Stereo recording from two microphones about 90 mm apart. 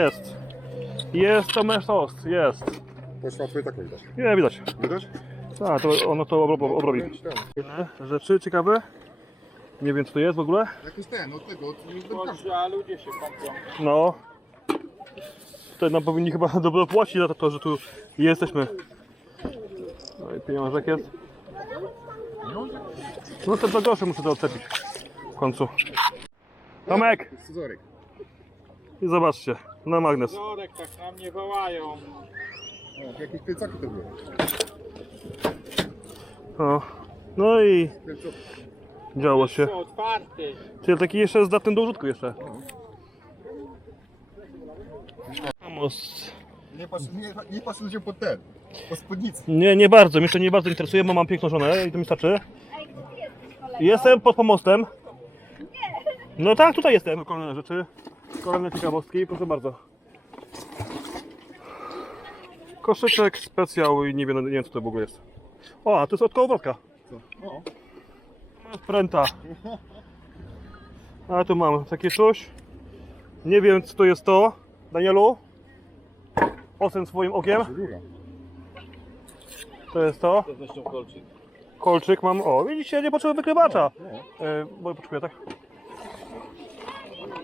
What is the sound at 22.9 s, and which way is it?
Speech, centre (ahead or behind).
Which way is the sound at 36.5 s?
5° right (ahead or behind).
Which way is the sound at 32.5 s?
45° right (ahead or behind).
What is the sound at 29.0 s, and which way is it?
Speech, 5° right (ahead or behind).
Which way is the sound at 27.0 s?
10° right (ahead or behind).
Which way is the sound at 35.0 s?
Centre (ahead or behind).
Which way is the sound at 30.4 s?
20° right (ahead or behind).